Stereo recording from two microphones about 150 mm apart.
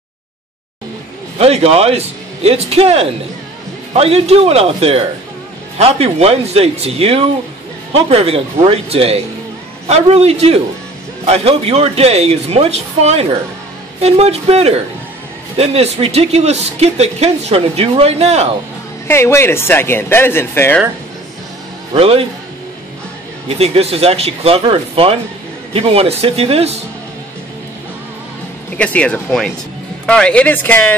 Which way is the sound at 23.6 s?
45° right (ahead or behind).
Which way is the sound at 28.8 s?
10° left (ahead or behind).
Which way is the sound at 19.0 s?
15° left (ahead or behind).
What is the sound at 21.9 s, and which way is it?
Speech, 40° right (ahead or behind).